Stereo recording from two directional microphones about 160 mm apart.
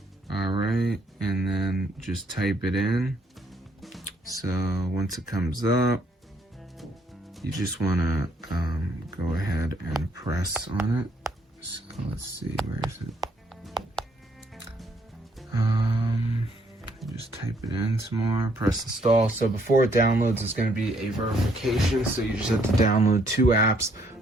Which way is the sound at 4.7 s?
20° right (ahead or behind).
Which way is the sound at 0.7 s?
Centre (ahead or behind).